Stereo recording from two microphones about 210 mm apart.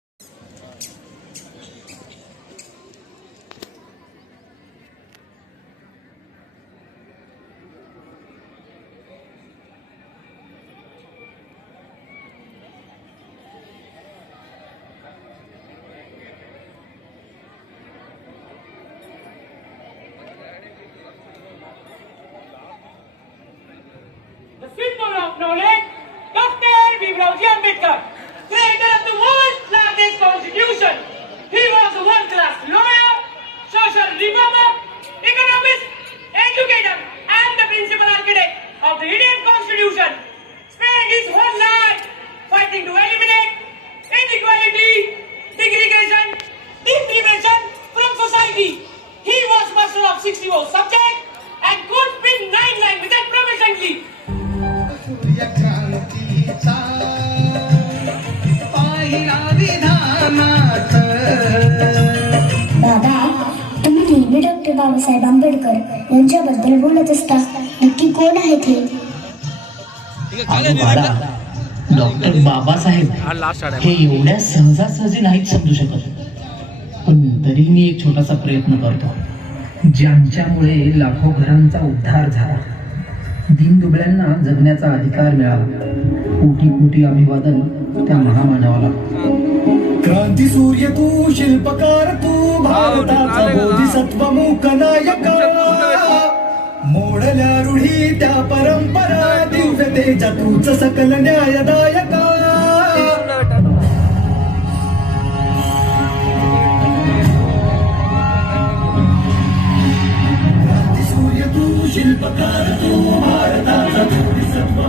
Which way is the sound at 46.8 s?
30° right (ahead or behind).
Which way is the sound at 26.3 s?
30° right (ahead or behind).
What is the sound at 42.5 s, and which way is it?
A man's voice, 45° right (ahead or behind).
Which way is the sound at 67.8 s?
30° right (ahead or behind).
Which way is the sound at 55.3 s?
40° right (ahead or behind).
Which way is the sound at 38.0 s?
45° right (ahead or behind).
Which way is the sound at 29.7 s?
35° right (ahead or behind).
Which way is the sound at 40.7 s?
45° right (ahead or behind).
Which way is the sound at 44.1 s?
45° right (ahead or behind).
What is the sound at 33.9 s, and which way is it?
Speech, 50° right (ahead or behind).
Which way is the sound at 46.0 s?
45° right (ahead or behind).